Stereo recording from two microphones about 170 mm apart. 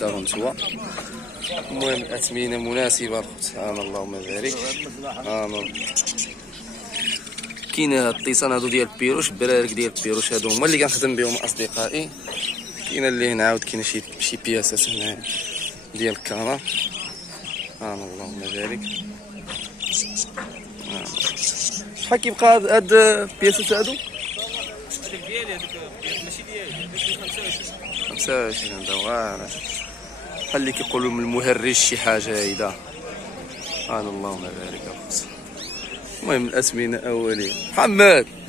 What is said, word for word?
دارونتوا المهم اثمنه مناسبه سبحان اللهم بارك. كاين هاد الطيسان هادو ديال البيروش، برارك ديال البيروش هادو هما اللي كنخدم بهم اصدقائي. كاين اللي هنا عاود كاين شي شي بياسات هنا ديال الكاميرا سبحان اللهم بارك. شحال كيبقى هاد البياسات هادو؟ هذاك ديالي هذاك ماشي ديالي هذاك خمسة وعشرين خمسة وعشرين هذا واعر بحال اللي كيقولوا من المهرج شي حاجه هيدا سبحان اللهم بارك. المهم الاسمنه اوليه محمد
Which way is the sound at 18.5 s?
5° right (ahead or behind).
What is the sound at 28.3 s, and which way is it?
Speech, centre (ahead or behind).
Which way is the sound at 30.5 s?
15° right (ahead or behind).